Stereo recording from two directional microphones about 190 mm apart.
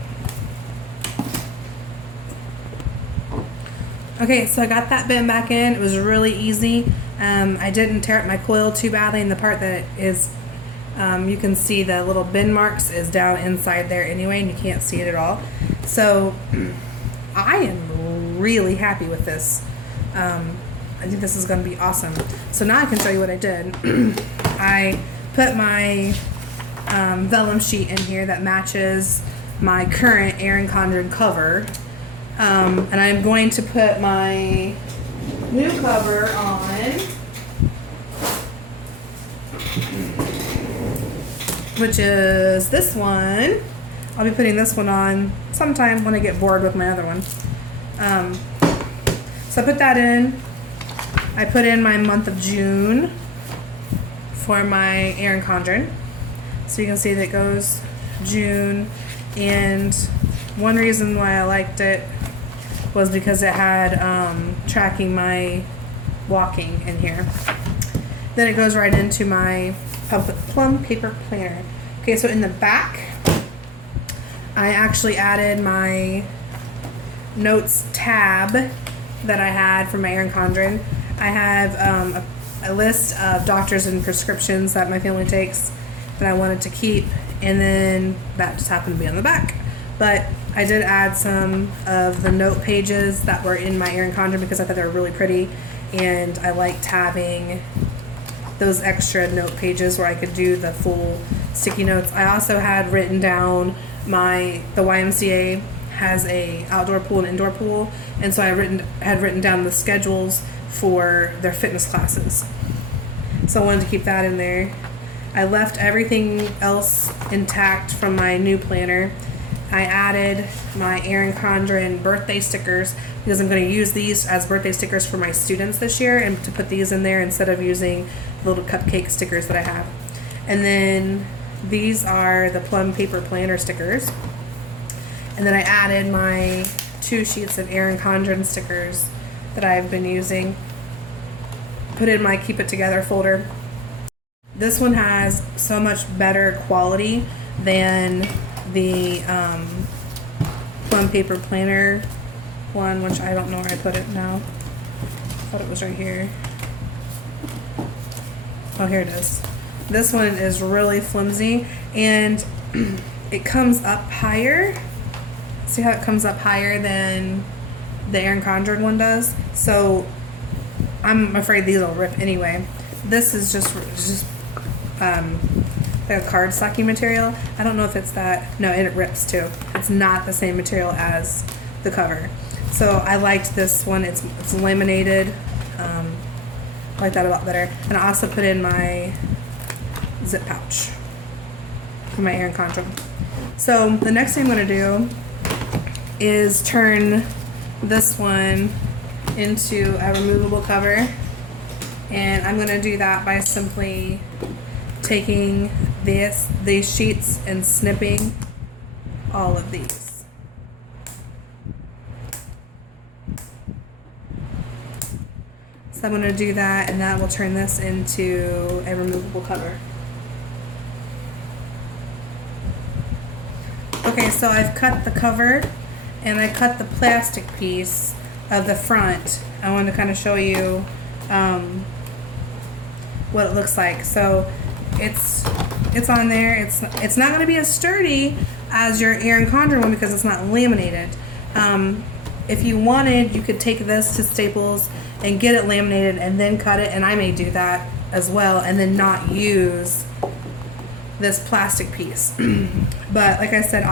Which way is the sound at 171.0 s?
45° left (ahead or behind).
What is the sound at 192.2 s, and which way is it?
A woman's voice, 50° left (ahead or behind).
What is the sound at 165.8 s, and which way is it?
A woman's voice, 50° left (ahead or behind).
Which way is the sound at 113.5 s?
50° left (ahead or behind).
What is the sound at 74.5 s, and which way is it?
A woman's voice, 45° left (ahead or behind).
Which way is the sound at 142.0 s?
45° left (ahead or behind).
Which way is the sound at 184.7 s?
50° left (ahead or behind).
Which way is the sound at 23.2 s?
50° left (ahead or behind).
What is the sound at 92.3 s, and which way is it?
Speech, 50° left (ahead or behind).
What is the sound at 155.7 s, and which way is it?
A woman's voice, 45° left (ahead or behind).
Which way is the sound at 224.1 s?
50° left (ahead or behind).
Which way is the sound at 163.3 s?
50° left (ahead or behind).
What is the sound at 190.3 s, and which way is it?
A woman's voice, 50° left (ahead or behind).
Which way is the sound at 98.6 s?
50° left (ahead or behind).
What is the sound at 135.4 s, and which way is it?
A woman's voice, 45° left (ahead or behind).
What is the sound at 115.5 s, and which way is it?
A woman's voice, 50° left (ahead or behind).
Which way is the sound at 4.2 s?
45° left (ahead or behind).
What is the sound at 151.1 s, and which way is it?
A woman's voice, 45° left (ahead or behind).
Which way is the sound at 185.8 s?
45° left (ahead or behind).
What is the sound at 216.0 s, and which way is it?
A woman's voice, 50° left (ahead or behind).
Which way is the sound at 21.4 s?
50° left (ahead or behind).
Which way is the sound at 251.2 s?
50° left (ahead or behind).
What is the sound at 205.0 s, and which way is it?
A woman's voice, 50° left (ahead or behind).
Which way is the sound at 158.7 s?
45° left (ahead or behind).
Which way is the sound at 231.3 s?
45° left (ahead or behind).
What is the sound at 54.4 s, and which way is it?
Speech, 50° left (ahead or behind).